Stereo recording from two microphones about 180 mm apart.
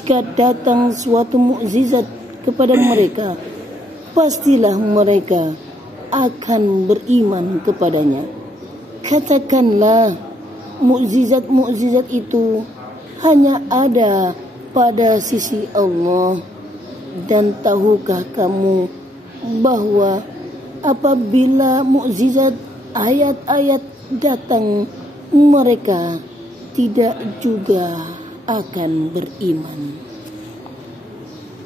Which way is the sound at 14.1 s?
45° right (ahead or behind).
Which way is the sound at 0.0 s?
40° right (ahead or behind).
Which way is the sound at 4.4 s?
40° right (ahead or behind).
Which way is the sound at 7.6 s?
40° right (ahead or behind).